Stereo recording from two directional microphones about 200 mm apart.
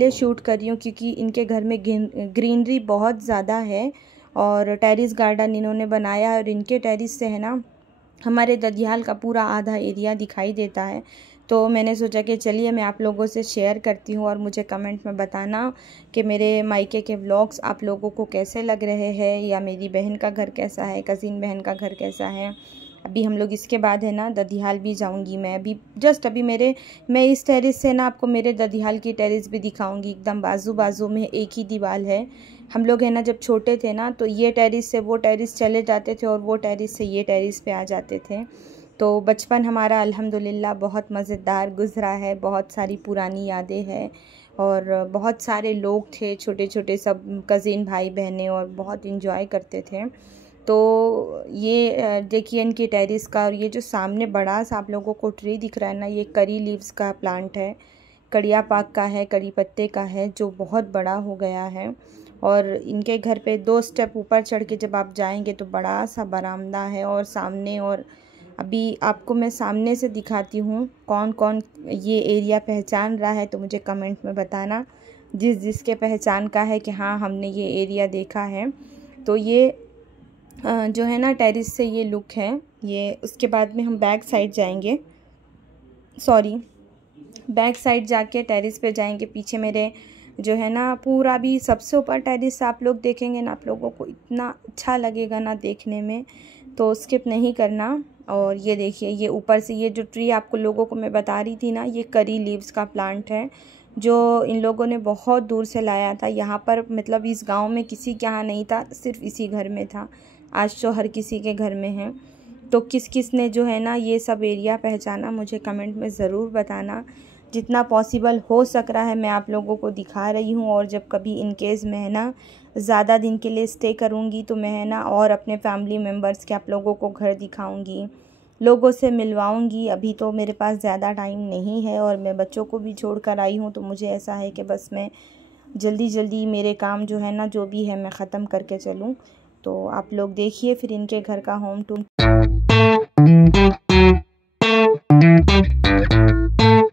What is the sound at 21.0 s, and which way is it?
A woman's voice, 20° right (ahead or behind).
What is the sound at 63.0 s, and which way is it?
A woman's voice, 25° right (ahead or behind).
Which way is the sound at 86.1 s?
25° right (ahead or behind).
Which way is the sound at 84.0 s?
25° right (ahead or behind).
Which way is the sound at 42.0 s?
20° right (ahead or behind).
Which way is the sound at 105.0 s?
15° right (ahead or behind).